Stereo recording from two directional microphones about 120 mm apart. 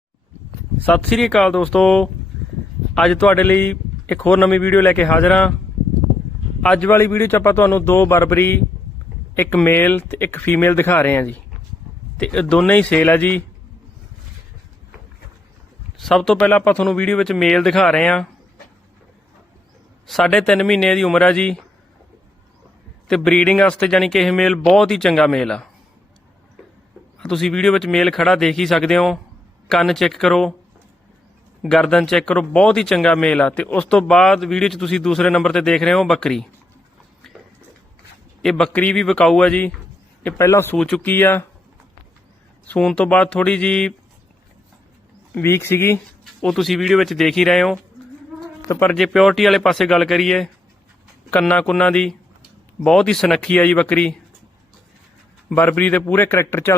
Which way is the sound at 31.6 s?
5° left (ahead or behind).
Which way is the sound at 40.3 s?
25° left (ahead or behind).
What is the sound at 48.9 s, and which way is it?
Speech, centre (ahead or behind).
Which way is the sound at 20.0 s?
5° left (ahead or behind).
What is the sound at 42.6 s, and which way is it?
Speech, 5° left (ahead or behind).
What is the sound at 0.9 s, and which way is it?
Speech, 5° left (ahead or behind).